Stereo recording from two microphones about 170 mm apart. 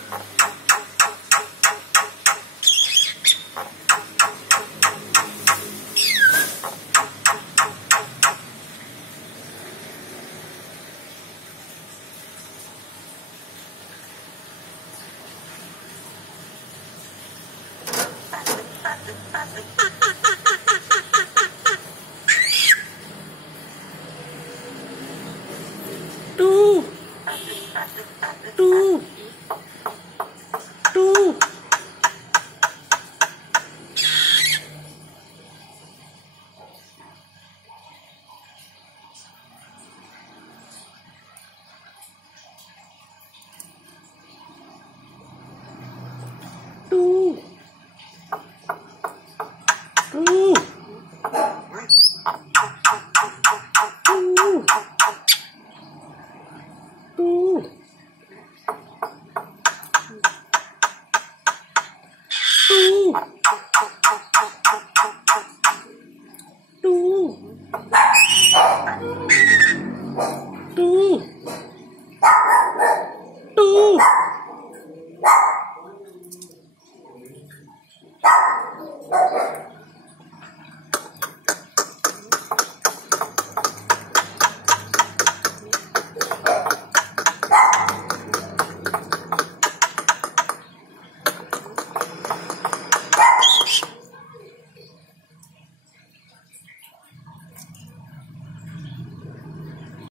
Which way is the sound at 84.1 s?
25° right (ahead or behind).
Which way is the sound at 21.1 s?
20° right (ahead or behind).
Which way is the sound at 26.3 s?
Centre (ahead or behind).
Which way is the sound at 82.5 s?
5° right (ahead or behind).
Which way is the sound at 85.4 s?
5° right (ahead or behind).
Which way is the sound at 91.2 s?
5° right (ahead or behind).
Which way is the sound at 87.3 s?
5° right (ahead or behind).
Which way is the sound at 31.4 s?
15° right (ahead or behind).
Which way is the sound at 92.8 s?
20° right (ahead or behind).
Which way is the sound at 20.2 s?
20° right (ahead or behind).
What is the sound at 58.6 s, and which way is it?
Ping, 5° right (ahead or behind).